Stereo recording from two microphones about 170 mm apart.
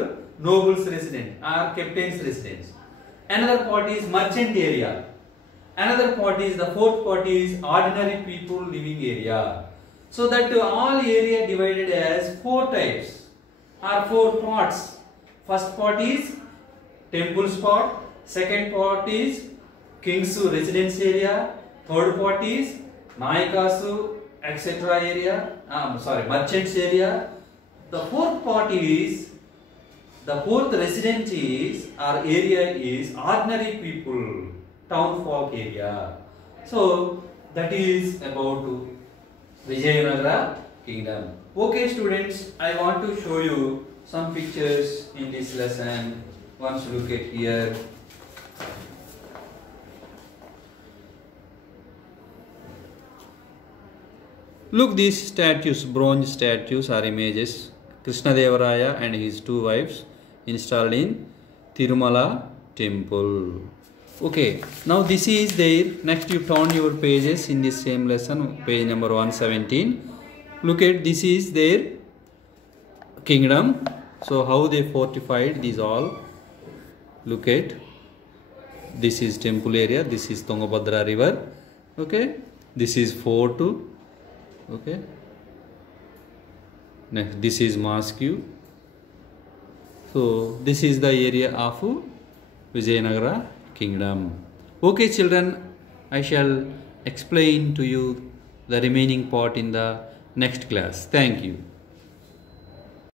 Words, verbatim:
nobles residence or captain's residence. Another part is merchant area. Another part is, the fourth part is ordinary people living area. So that all area divided as four types or four parts. First part is temples part, second part is king's residence area, third part is Nayakasu etc area, um, sorry merchants area. The fourth part is, the fourth residence is or area is ordinary people, town folk area. So that is about Vijayanagara kingdom. Okay students, I want to show you some pictures in this lesson. Once look at here. Look, these statues, bronze statues or images. Krishna Devaraya and his two wives installed in Tirumala temple. Okay, now this is there. Next you turn your pages in this same lesson, page number one seventeen. Look at, this is their kingdom. So how they fortified these all. Look at, this is temple area, this is Tungabhadra river. Okay, this is fort. Okay, next this is mosque. So this is the area of Vijayanagara kingdom. Okay children, I shall explain to you the remaining part in the next class. Thank you.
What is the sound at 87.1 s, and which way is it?
A man's voice, 40° left (ahead or behind).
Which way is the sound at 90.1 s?
35° left (ahead or behind).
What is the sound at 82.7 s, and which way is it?
A man's voice, 40° left (ahead or behind).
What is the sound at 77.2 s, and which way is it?
Speech, 40° left (ahead or behind).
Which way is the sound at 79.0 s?
40° left (ahead or behind).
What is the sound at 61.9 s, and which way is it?
Speech, 40° left (ahead or behind).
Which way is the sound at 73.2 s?
35° left (ahead or behind).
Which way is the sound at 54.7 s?
40° left (ahead or behind).